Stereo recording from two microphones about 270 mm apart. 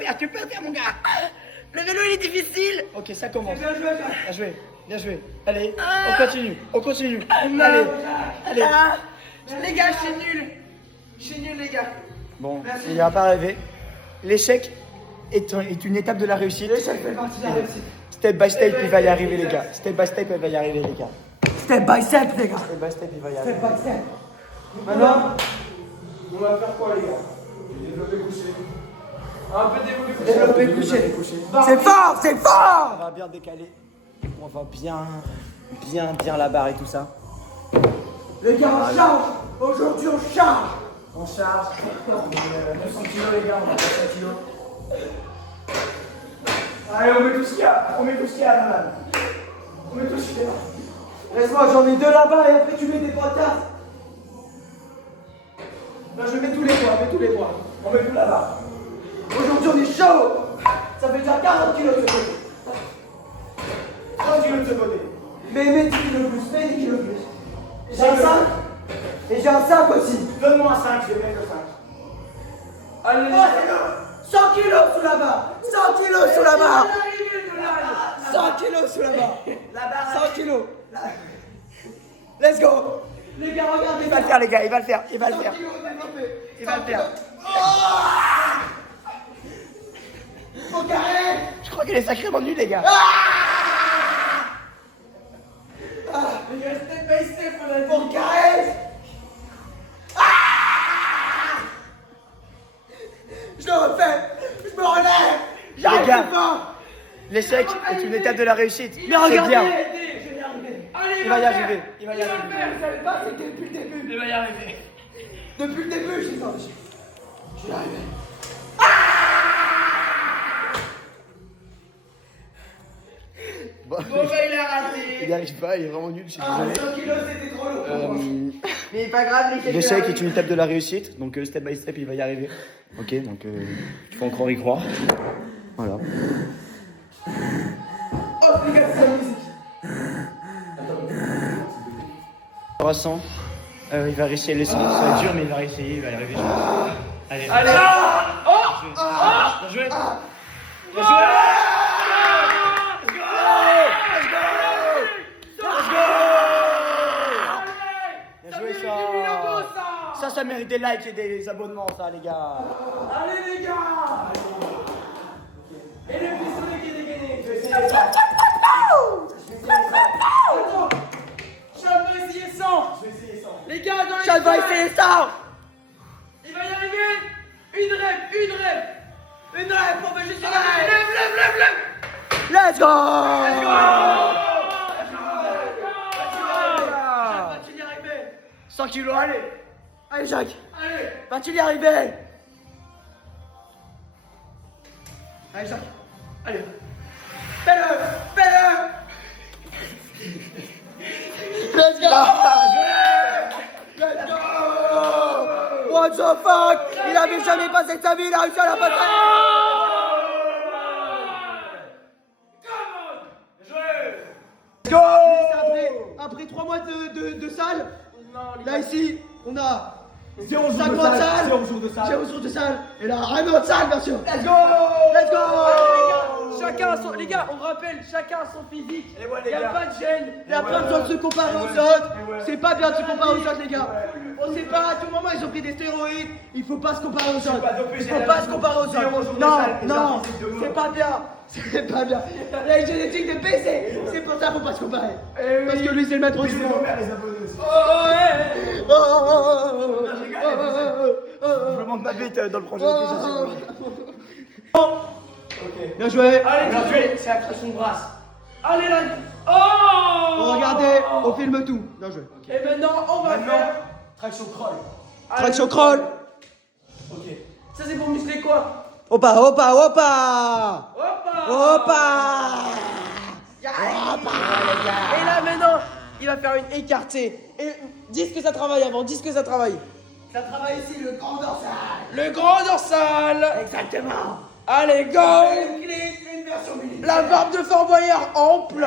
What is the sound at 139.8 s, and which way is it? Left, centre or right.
Dog, centre.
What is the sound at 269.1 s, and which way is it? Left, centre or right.
Speech, centre.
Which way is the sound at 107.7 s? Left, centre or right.
Centre.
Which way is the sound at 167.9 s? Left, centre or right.
Centre.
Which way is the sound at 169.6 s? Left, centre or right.
Centre.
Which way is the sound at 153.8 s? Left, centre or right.
Centre.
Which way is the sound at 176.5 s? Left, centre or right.
Centre.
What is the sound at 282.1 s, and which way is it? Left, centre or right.
Speech, centre.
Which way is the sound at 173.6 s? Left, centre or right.
Centre.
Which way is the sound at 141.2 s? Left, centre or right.
Centre.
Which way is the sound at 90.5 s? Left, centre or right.
Centre.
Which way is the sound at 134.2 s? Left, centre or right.
Centre.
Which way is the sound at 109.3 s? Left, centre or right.
Centre.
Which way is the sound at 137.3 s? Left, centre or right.
Centre.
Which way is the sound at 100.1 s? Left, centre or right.
Centre.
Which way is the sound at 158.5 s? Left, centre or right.
Centre.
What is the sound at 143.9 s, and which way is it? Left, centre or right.
A man's voice, centre.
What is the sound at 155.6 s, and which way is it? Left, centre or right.
Crowd, centre.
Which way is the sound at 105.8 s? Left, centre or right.
Centre.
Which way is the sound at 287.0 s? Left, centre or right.
Centre.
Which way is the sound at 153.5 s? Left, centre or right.
Centre.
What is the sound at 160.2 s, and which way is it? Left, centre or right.
A man's voice, centre.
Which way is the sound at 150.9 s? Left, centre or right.
Centre.